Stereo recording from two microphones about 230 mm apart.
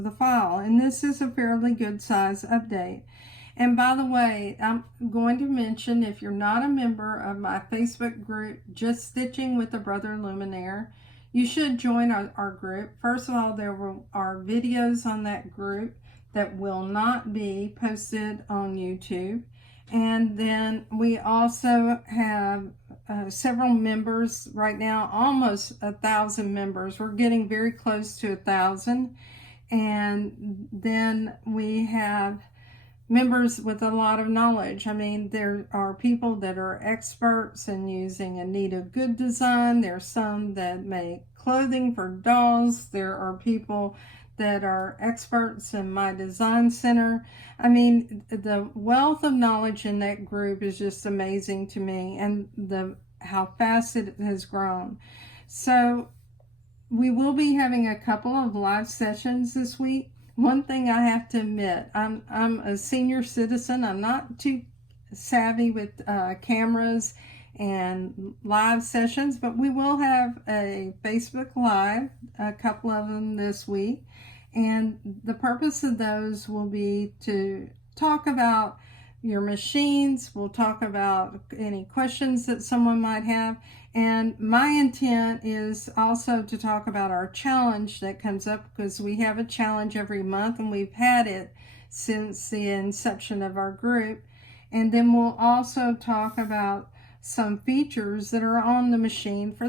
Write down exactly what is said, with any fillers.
the fall, and this is a fairly good size update. And by the way, I'm going to mention, if you're not a member of my Facebook group, Just Stitching with a Brother Luminaire, you should join our, our group. First of all, there are videos on that group that will not be posted on YouTube. And then we also have uh, several members right now, almost a thousand members. We're getting very close to a thousand. And then we have members with a lot of knowledge. I mean, there are people that are experts in using Anita Good Design. There's some that make clothing for dolls. There are people that are experts in my design center. I mean, the wealth of knowledge in that group is just amazing to me, and the how fast it has grown. So we will be having a couple of live sessions this week. One thing I have to admit, I'm, I'm a senior citizen. I'm not too savvy with uh, cameras and live sessions, but we will have a Facebook Live, a couple of them this week. And the purpose of those will be to talk about your machines. We'll talk about any questions that someone might have. And my intent is also to talk about our challenge that comes up, because we have a challenge every month, and we've had it since the inception of our group. And then we'll also talk about some features that are on the machine for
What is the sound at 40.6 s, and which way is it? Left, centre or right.
Speech, left.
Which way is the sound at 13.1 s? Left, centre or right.
Left.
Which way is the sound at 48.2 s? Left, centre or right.
Left.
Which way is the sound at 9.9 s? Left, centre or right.
Left.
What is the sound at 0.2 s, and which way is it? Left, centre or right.
A woman's voice, left.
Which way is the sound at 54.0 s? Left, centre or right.
Left.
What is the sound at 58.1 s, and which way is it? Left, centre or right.
Speech, left.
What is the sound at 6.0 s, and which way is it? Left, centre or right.
A woman's voice, left.